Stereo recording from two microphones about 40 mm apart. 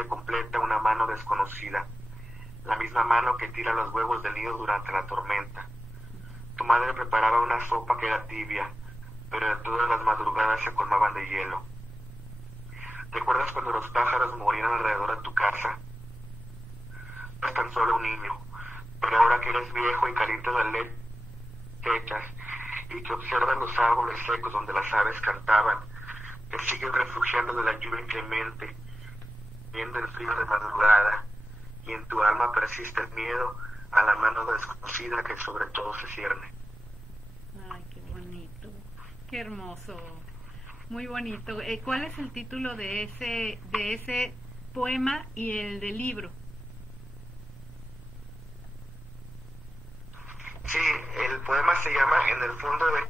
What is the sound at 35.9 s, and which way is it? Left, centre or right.
Radio, right.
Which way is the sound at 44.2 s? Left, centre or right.
Left.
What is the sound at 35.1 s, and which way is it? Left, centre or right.
Speech, right.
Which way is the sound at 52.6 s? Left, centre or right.
Centre.